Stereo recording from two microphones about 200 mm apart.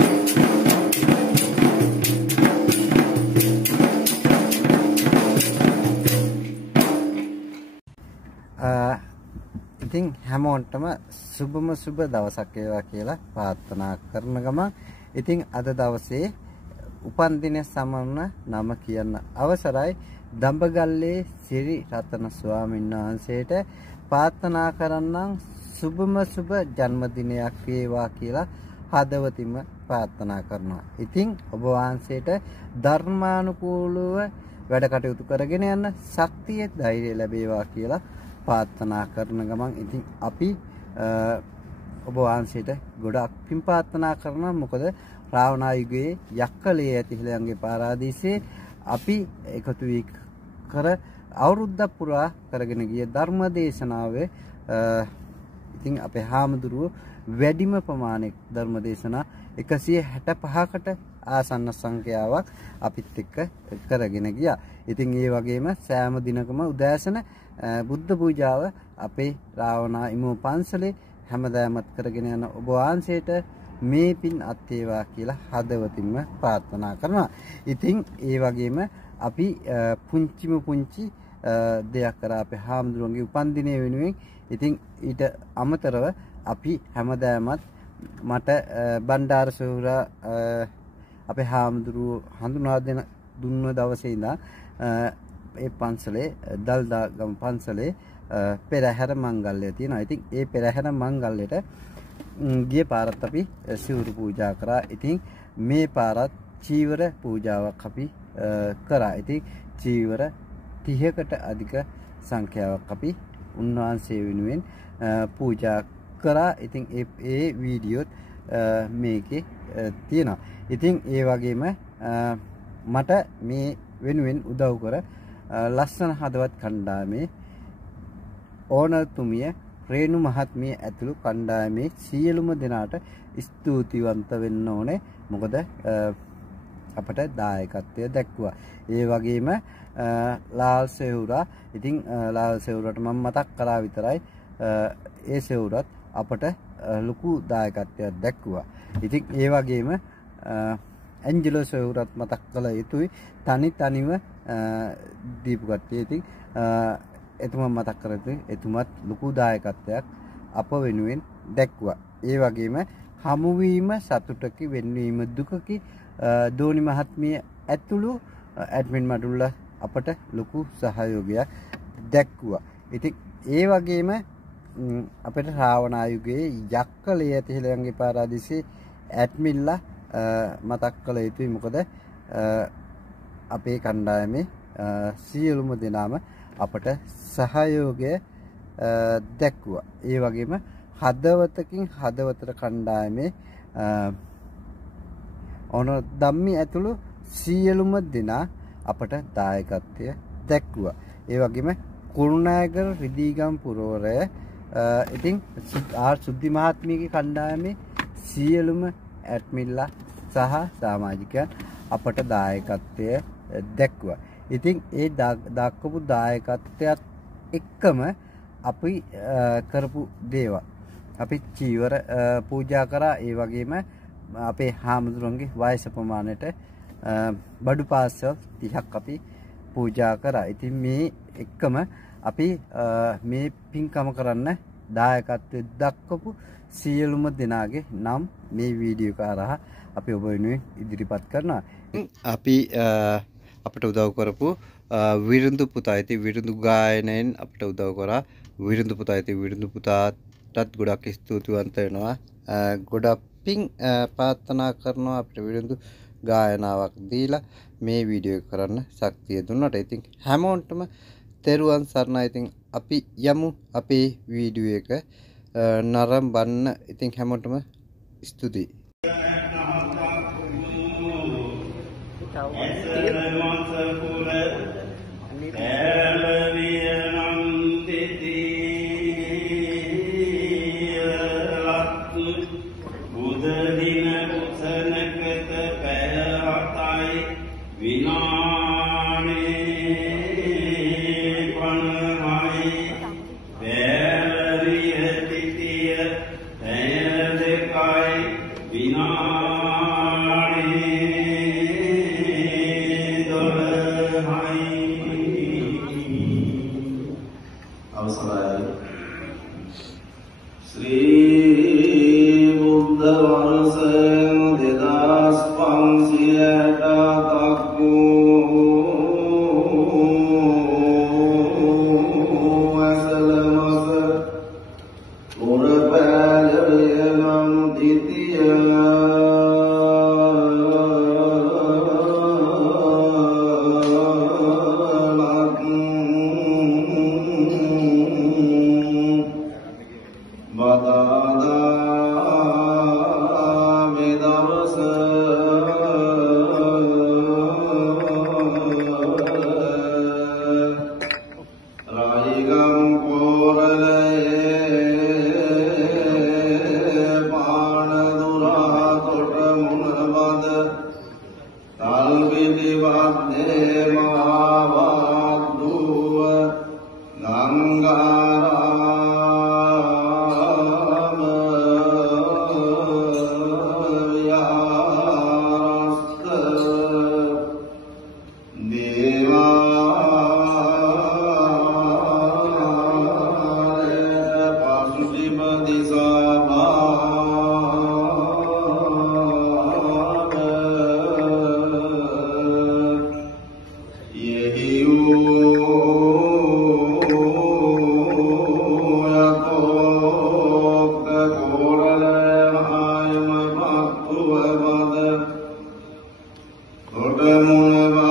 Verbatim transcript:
ඉතින් හැමෝටම සුබම සුබ දවසක් වේවා කියලා ප්‍රාර්ථනා කරන ගමන් ඉතින් අද දවසේ උපන්දින සමරන නම කියන්න අවසරයි දඹගල්ලේ සිරි රතන ස්වාමීන් වහන්සේට ප්‍රාර්ථනා කරන්නම් සුබම සුබ ජන්මදිනයක් වේවා කියලා හදවතින්ම ප්‍රාර්ථනා කරනවා. ඉතින් ඔබ වහන්සේට ධර්මානුකූලව වැඩ කටයුතු කරගෙන යන්න ශක්තිය ධෛර්යය ලැබේවා කියලා ප්‍රාර්ථනා කරන ගමන් ඉතින් අපි ඔබ වහන්සේට ගොඩක් පින් ප්‍රාර්ථනා කරනවා. මොකද රාවණා යුගයේ යක්කලේ ඇතිහිලයන්ගේ පාරාදීසයේ අපි එකතු වී කර අවුරුද්දක් පුරා කරගෙන ගිය ධර්ම දේශනාවේ ඉතින් අපේ හාමුදුරුවෝ වැඩිම ප්‍රමාණයක් ධර්ම දේශනා එකසිය හැට පහකට ආසන්න සංඛ්‍යාවක් අපිත් එක්ක කරගෙන ගියා. ඉතින් ඒ වගේම සෑම දිනකම උදෑසන බුද්ධ පූජාව අපේ රාවණා ඉමු පන්සලේ හැමදාමත් කරගෙන යන ඔබ වහන්සේට මේ පින් අත්වේවා කියලා හදවතින්ම ප්‍රාර්ථනා කරනවා. ඉතින් ඒ වගේම අපි පුංචිම පුංචි දෙයක් කරා අපේ හාමුදුරුවන්ගේ උපන්දිනය වෙනුවෙන්. ඉතින් ඊට අමතරව අපි හැමදාමත් මට බණ්ඩාර සෝහරා අපේ හාමුදුරුවෝ හඳුනා දෙන දුන්න දවසේ ඉඳන් ඒ පන්සලේ දල්දා ගම පන්සලේ පෙරහැර මංගල්‍යය තියෙනවා. ඉතින් ඒ පෙරහැර මංගල්‍යයට ගිය පාරත් අපි සිවුරු පූජා කරා. ඉතින් මේ පාරත් චීවර පූජාවක් අපි කරා. ඉතින් චීවර තිහකට අධික සංඛ්‍යාවක් අපි උන්වහන්සේ වෙනුවෙන් පූජා කරා. ඉතින් ඒ ඒ වීඩියෝත් මේකේ තියෙනවා. ඉතින් ඒ වගේම මට මේ වෙනුවෙන් උදව් කර ලස්සන හදවත් කණ්ඩායමේ ඕනතුමිය රේණු මහත්මිය ඇතුළු කණ්ඩායමේ සියලුම දෙනාට ස්තුතිවන්ත වෙන්න ඕනේ. මොකද අපට දායකත්වය දැක්වුවා. ඒ වගේම ලාල් සෙවුරා ඉතින් ලාල් සෙවුරට මම මතක් කරා විතරයි ඒ සෙවුරත් අපට ලොකු දායකත්වයක් දැක්වුවා. ඉතින් ඒ වගේම ඇන්ජලෝ සෙවුරත් මතක් කළ යුතුයි. තනි තනිව දීපු කට්ටිය ඉතින් එතුමා මතක් කරද්දී එතුමත් ලොකු දායකත්වයක් අප වෙනුවෙන් දැක්වුවා. ඒ වගේම හමුවීම සතුටකි වෙන්වීම දුකකි දෝනි මහත්මිය ඇතුළු ඇඩ්මින් මඩුල්ල අපට ලොකු සහයෝගයක් දැක්වුවා. ඉතින් ඒ වගේම අපිට රාවණා යුගයේ යක්කලේ ඇතිහිලයන්ගේ පාරාදීසයේ ඇඩ්මින්ලා මතක් කළ යුතුයි. මොකද අපේ කණ්ඩායමේ සියලුම දෙනාම අපට සහයෝගය දැක්වුවා. ඒ වගේම හදවතකින් හදවතට කණ්ඩායමේ ඕන ධම්මි ඇතුළු සියලුම දෙනා අපට දායකත්වය දැක්වුවා. ඒ වගේම කුරුණෑගල රිදීගම් පුරවරය ඉතින් ආර් සුද්ධි මහත්මියගේ කණ්ඩායමේ සියලුම ඇඩ්මින්ලා සහ සමාජිකයන් අපට දායකත්වය දැක්වුවා. ඉතින් ඒ දක්වපු දායකත්වයත් එක්කම අපි කරපු දේවල් අපි චීවර පූජා කරා. ඒ වගේම අපේ හාමුදුරුවන්ගේ වයස ප්‍රමාණයට බඩු පාසල් තිහක් අපි පූජා කරා. ඉතින් මේ එක්කම අපි මේ පින්කම කරන්න දායකත්වයෙන් දක්වපු සියලුම දෙනාගේ නම් මේ වීඩියෝ කරා අපි ඔබ වෙනුවෙන් ඉදිරිපත් කරනවා. අපි අපිට උදව් කරපු විරුඳු පුතා ඉති විරුඳු ගායනයෙන් අපිට උදව් කරා. විරුඳු පුතා ඉති විරුඳු පුතාටත් ගොඩක් ස්තුතිවන්ත වෙනවා. ගොඩක් පින් ප්‍රාර්ථනා කරනවා අපිට විරුඳු ගායනාවක් දීලා මේ වීඩියෝ කරන්න ශක්තිය දුන්නට. ඉතින් හැමෝටම තෙරුවන් සරණයි. ඉතින් අපි යමු අපේ වීඩියෝ එක නරඹන්න. ඉතින් හැමෝටම ස්තුතියි.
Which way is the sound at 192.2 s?
15° left (ahead or behind).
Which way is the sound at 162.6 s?
5° left (ahead or behind).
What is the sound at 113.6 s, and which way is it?
Speech, 5° left (ahead or behind).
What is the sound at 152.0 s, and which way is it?
A man's voice, 25° left (ahead or behind).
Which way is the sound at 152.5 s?
10° left (ahead or behind).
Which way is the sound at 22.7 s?
10° left (ahead or behind).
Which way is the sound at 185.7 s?
5° left (ahead or behind).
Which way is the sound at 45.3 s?
15° left (ahead or behind).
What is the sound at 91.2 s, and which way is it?
Speech, 10° left (ahead or behind).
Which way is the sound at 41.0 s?
15° left (ahead or behind).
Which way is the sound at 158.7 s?
5° left (ahead or behind).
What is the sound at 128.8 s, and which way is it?
Speech, 10° left (ahead or behind).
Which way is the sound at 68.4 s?
10° left (ahead or behind).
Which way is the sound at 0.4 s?
45° right (ahead or behind).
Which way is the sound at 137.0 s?
10° left (ahead or behind).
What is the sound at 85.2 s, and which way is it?
Speech, 5° left (ahead or behind).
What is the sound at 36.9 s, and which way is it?
Speech, 55° left (ahead or behind).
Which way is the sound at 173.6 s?
10° left (ahead or behind).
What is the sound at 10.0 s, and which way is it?
A man's voice, 10° left (ahead or behind).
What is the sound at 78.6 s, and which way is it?
Speech, 10° left (ahead or behind).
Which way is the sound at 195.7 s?
10° left (ahead or behind).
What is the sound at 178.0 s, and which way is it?
Speech, 20° left (ahead or behind).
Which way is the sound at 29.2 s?
25° left (ahead or behind).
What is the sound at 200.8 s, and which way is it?
Speech, 10° left (ahead or behind).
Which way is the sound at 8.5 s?
10° left (ahead or behind).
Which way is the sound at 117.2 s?
55° left (ahead or behind).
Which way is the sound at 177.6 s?
Centre (ahead or behind).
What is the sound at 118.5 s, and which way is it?
Speech, 5° left (ahead or behind).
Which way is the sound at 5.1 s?
40° right (ahead or behind).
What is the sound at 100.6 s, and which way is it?
Speech, 10° left (ahead or behind).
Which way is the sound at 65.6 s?
10° left (ahead or behind).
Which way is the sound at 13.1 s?
15° left (ahead or behind).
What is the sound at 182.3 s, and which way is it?
Speech, 15° left (ahead or behind).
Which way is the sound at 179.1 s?
10° left (ahead or behind).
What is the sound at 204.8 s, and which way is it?
Speech, 10° left (ahead or behind).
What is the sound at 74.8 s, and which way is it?
Speech, 10° left (ahead or behind).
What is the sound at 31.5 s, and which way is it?
Speech, 5° left (ahead or behind).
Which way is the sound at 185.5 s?
20° left (ahead or behind).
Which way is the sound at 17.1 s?
10° left (ahead or behind).